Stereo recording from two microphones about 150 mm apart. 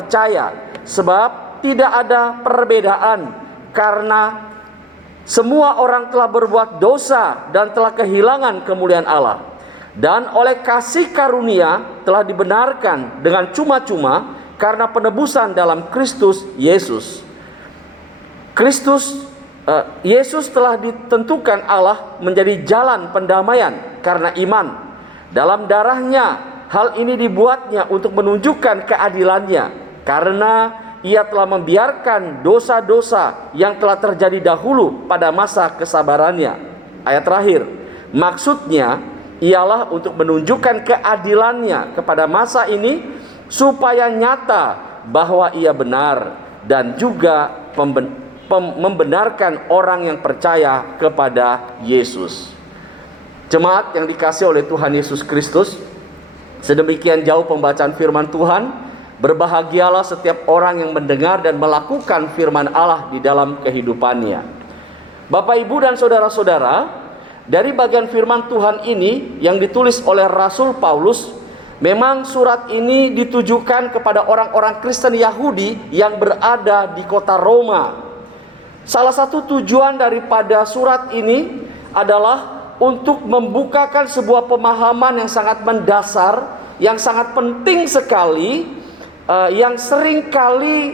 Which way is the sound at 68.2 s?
35° right (ahead or behind).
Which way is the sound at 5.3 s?
25° right (ahead or behind).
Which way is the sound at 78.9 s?
35° right (ahead or behind).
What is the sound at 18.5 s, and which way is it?
A woman's voice, 30° right (ahead or behind).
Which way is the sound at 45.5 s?
30° right (ahead or behind).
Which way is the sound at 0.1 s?
30° right (ahead or behind).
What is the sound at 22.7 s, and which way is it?
A man's voice, 30° right (ahead or behind).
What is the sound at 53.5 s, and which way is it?
A man's voice, 30° right (ahead or behind).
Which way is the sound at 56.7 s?
35° right (ahead or behind).